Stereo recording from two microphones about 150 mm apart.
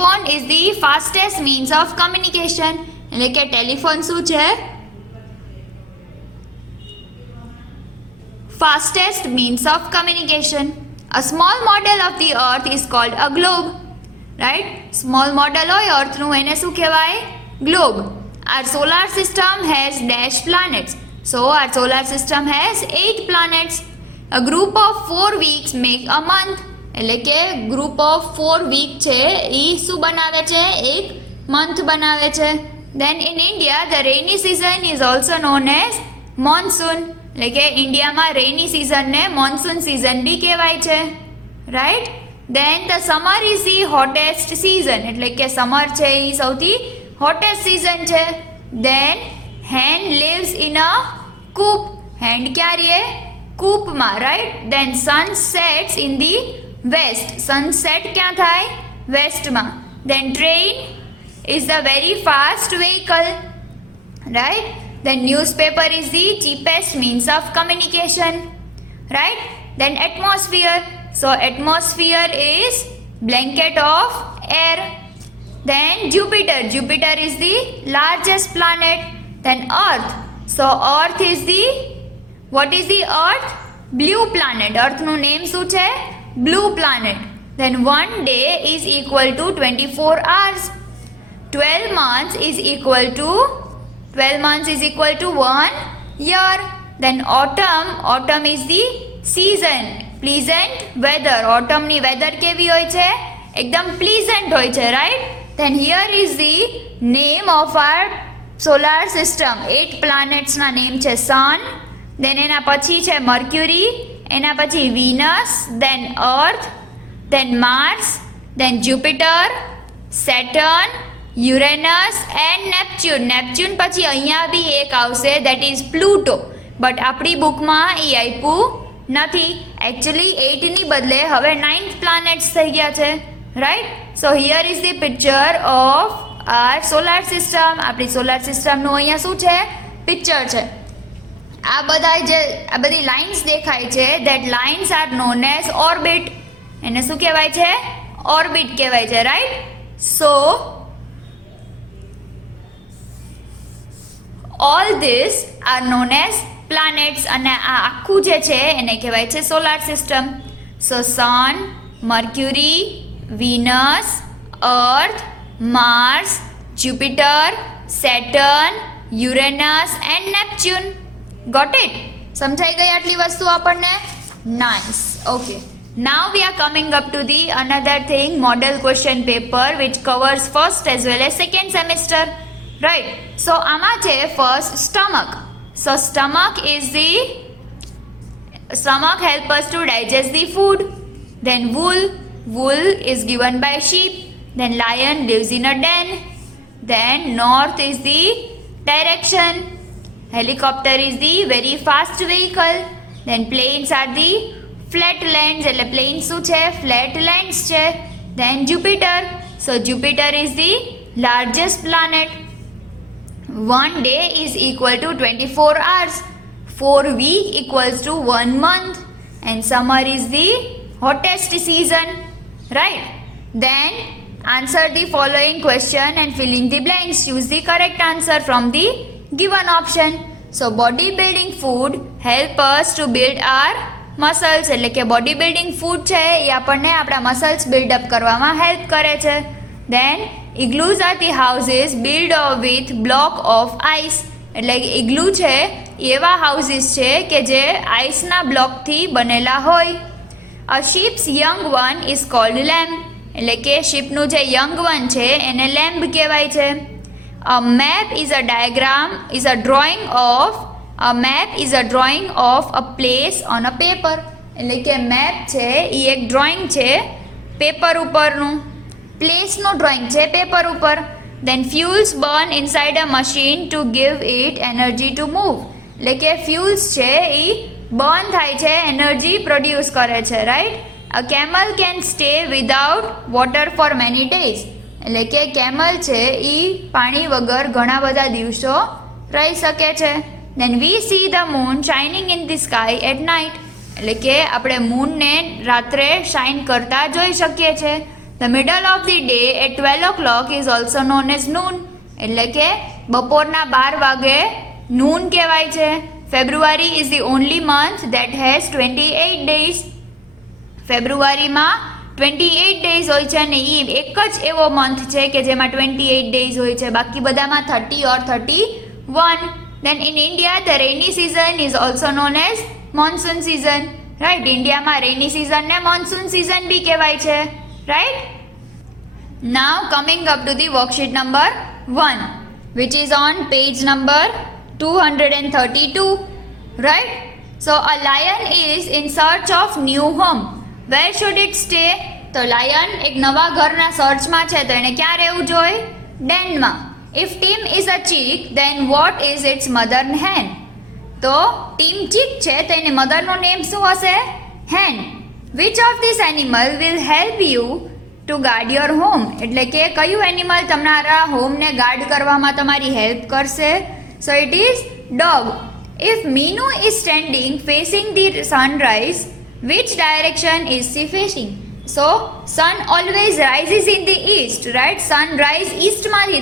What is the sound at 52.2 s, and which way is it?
A woman's voice, 15° right (ahead or behind).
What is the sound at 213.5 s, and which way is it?
A woman's voice, 15° right (ahead or behind).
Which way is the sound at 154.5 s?
10° right (ahead or behind).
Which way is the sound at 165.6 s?
10° right (ahead or behind).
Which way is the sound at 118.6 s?
5° right (ahead or behind).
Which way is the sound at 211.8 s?
15° right (ahead or behind).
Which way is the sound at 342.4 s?
25° right (ahead or behind).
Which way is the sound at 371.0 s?
25° right (ahead or behind).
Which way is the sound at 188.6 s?
10° right (ahead or behind).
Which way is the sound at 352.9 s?
15° right (ahead or behind).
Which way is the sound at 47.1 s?
15° right (ahead or behind).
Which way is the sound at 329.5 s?
10° right (ahead or behind).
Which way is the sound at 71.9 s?
15° right (ahead or behind).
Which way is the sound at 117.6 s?
10° right (ahead or behind).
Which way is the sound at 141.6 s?
25° right (ahead or behind).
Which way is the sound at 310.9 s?
15° right (ahead or behind).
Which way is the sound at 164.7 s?
10° right (ahead or behind).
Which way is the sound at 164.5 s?
10° right (ahead or behind).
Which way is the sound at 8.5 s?
15° right (ahead or behind).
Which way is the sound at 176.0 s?
10° right (ahead or behind).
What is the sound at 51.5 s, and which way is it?
Babbling, 15° right (ahead or behind).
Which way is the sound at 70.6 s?
15° right (ahead or behind).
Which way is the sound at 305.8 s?
10° right (ahead or behind).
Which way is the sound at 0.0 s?
15° right (ahead or behind).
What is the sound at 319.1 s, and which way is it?
A woman's voice, 15° right (ahead or behind).